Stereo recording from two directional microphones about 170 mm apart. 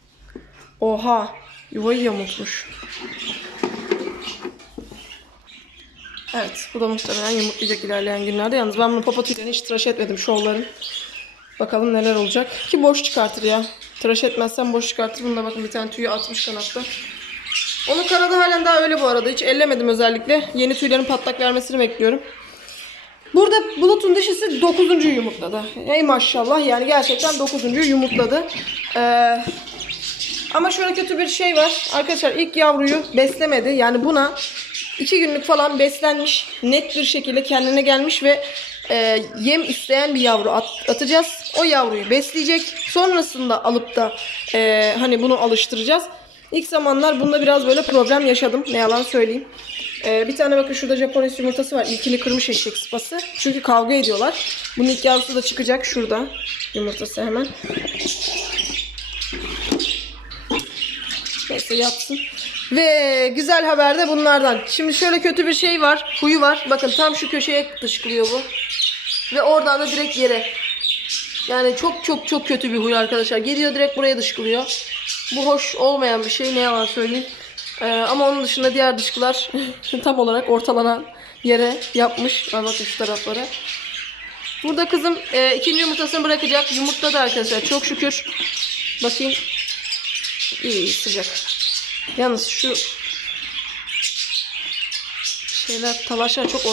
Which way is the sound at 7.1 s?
5° left (ahead or behind).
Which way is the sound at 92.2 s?
15° left (ahead or behind).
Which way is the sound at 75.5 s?
20° left (ahead or behind).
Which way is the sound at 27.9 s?
20° left (ahead or behind).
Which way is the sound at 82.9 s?
10° left (ahead or behind).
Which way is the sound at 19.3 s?
30° left (ahead or behind).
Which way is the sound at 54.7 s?
35° left (ahead or behind).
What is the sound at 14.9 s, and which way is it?
A man's voice, 25° left (ahead or behind).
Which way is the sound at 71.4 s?
15° left (ahead or behind).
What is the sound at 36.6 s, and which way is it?
Speech, 40° left (ahead or behind).